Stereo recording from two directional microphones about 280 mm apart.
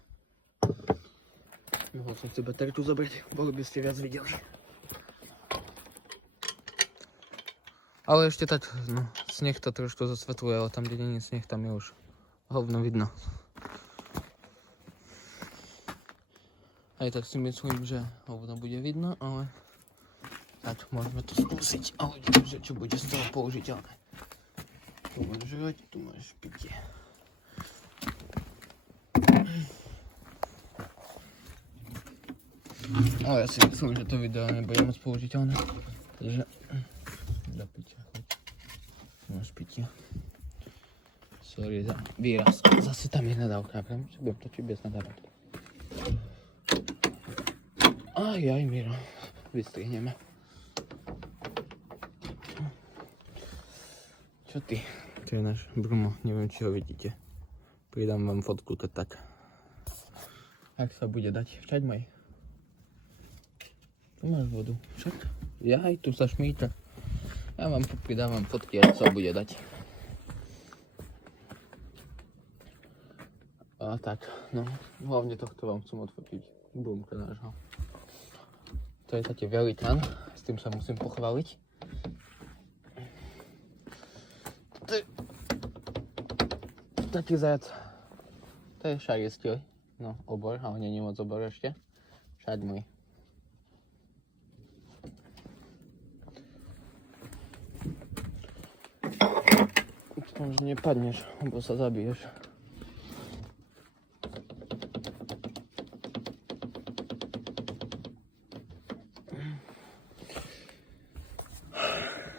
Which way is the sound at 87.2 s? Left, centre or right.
Centre.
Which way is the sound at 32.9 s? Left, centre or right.
Centre.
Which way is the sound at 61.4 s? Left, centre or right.
Centre.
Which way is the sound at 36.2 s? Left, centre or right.
Centre.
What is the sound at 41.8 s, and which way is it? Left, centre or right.
Speech, centre.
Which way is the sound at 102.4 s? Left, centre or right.
Centre.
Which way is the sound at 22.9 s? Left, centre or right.
Left.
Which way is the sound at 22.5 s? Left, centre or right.
Left.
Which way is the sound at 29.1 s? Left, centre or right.
Left.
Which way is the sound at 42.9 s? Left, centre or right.
Centre.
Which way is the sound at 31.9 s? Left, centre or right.
Centre.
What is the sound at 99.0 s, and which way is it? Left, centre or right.
Dishes, right.